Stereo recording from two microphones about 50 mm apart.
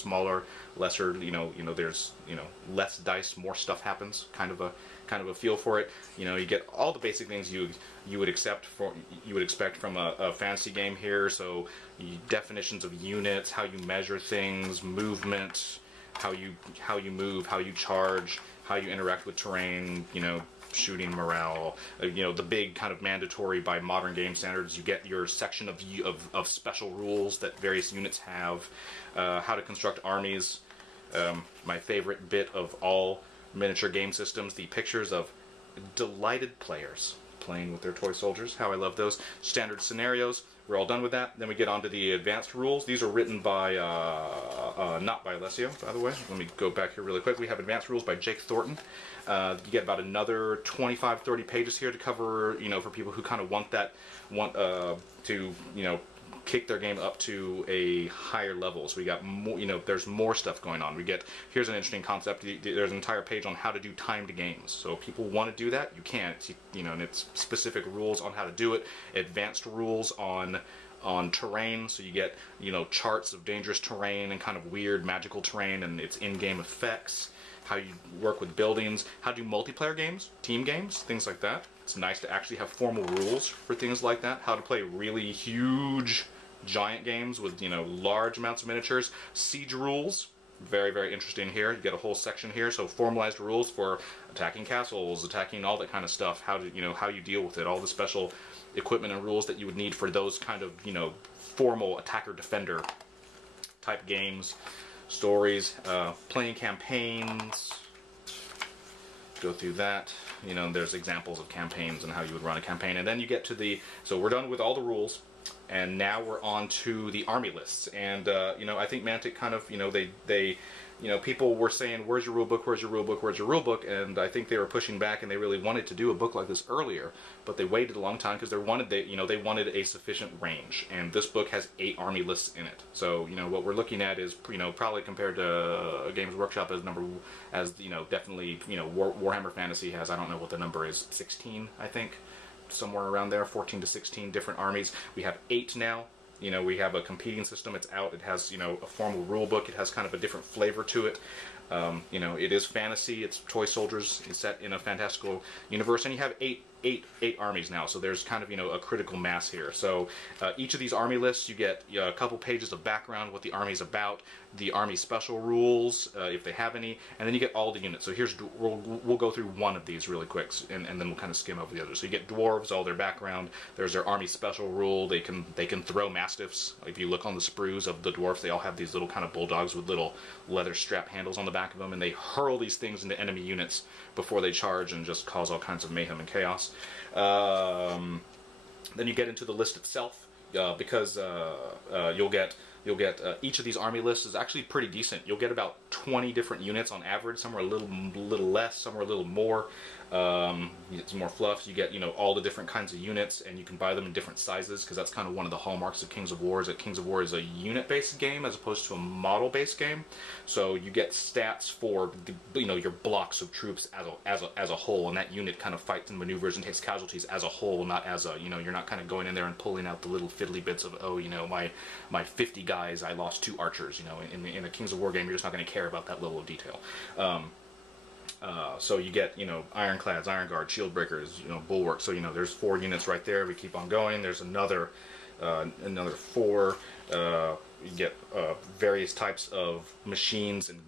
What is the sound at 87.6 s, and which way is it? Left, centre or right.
Speech, right.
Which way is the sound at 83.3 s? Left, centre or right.
Right.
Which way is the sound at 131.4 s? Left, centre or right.
Right.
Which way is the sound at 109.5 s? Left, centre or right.
Right.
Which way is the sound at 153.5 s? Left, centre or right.
Right.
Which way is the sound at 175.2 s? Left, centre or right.
Centre.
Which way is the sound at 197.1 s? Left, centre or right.
Right.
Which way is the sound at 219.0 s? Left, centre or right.
Right.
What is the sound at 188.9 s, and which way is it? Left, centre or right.
Speech, right.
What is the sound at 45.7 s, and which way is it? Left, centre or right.
Speech, centre.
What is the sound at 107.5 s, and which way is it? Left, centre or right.
Speech, right.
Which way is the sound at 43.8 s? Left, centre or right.
Right.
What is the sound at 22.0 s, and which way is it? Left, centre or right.
Speech, right.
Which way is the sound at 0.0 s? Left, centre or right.
Right.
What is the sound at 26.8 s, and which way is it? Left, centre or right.
Speech, centre.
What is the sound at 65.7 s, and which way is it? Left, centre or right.
Speech, right.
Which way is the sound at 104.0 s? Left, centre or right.
Centre.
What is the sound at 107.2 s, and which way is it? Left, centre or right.
Speech, centre.